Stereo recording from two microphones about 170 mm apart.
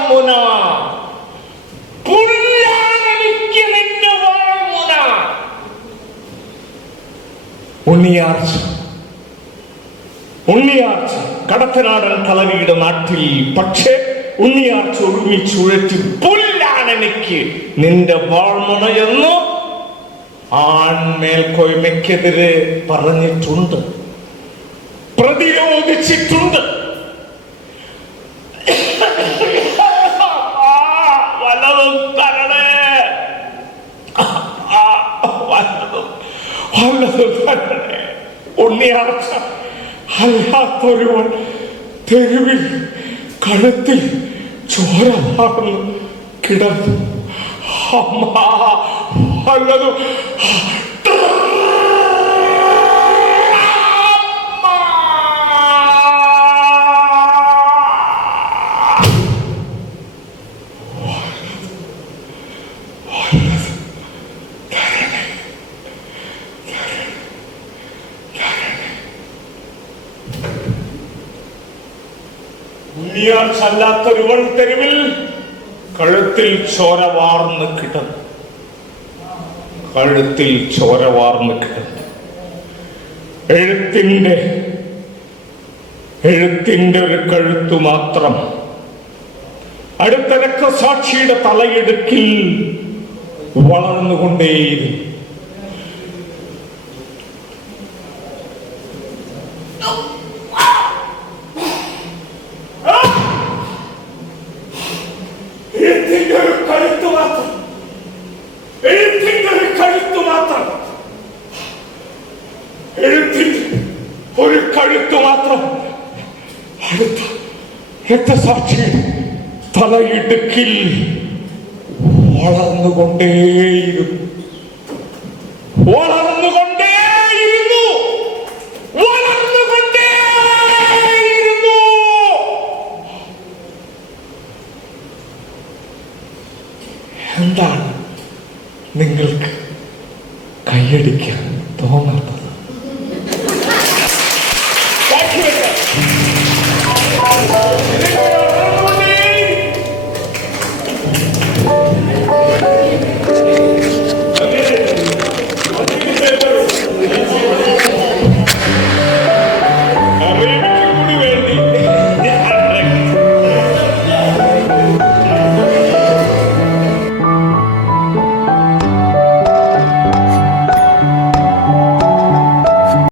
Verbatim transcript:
মোনা ഉണ്ണിയാർച്ച ഉണ്ണിയാർച്ച കടത്തനാടൻ കളരിയുടെ നാട്ടിൽ. പക്ഷേ ഉണ്ണിയാർച്ച ഒരുമിച്ചുഴറ്റി പുല്ലാണെനിക്ക് നിന്റെ വാൾമുനയെന്ന് ആൺമേൽക്കോയ്മയ്ക്കെതിരെ പറഞ്ഞിട്ടുണ്ട്, പ്രതിരോധിച്ചിട്ടുണ്ട്. വലതും തരണേ, വലതും വലതും തരണേ. ഉണ്ണിയാർച്ച അല്ലാത്തൊരുവൻ തെരുവിൽ കഴുത്തിൽ ചോര വാർന്നു കിടന്നു. അമ്മ വലതും ഉണ്ണിയാർച്ചല്ലാത്തൊരുവൻ തെരുവിൽ കഴുത്തിൽ ചോര വാർന്ന് കിടന്നു. കഴുത്തിൽ ചോര വാർന്ന് കിടന്നു. എഴുത്തിന്റെ എഴുത്തിന്റെ ഒരു കഴുത്തു മാത്രം. അടുത്ത രക്തസാക്ഷിയുടെ തലയിടുക്കിൽ വളർന്നുകൊണ്ടേയിരുന്നു. ഒരു കഴുത്തു മാത്രം. അടുത്ത രക്തസാക്ഷിയുടെ തലയിടുക്കിൽ വളർന്നുകൊണ്ടേയിരുന്നു വളർന്നുകൊണ്ടേയിരുന്നു വളർന്നുകൊണ്ടേയിരുന്നു. എന്താണ് നിങ്ങൾക്ക് കൈയടിക്കാൻ തോന്നാത്തത്?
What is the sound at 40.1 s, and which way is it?
A man's voice, 45° right (ahead or behind).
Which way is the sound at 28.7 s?
45° right (ahead or behind).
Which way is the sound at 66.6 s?
45° right (ahead or behind).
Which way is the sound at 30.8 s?
45° right (ahead or behind).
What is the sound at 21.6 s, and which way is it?
A man's voice, 45° right (ahead or behind).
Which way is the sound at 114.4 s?
45° right (ahead or behind).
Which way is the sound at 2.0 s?
45° right (ahead or behind).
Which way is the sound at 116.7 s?
45° right (ahead or behind).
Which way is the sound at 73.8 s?
45° right (ahead or behind).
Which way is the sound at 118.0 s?
45° right (ahead or behind).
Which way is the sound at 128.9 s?
45° right (ahead or behind).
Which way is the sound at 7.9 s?
45° right (ahead or behind).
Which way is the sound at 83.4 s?
45° right (ahead or behind).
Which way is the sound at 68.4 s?
45° right (ahead or behind).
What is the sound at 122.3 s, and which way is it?
Music, 45° right (ahead or behind).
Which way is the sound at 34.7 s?
45° right (ahead or behind).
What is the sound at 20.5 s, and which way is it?
A man's voice, 45° right (ahead or behind).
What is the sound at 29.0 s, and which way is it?
Music, 45° right (ahead or behind).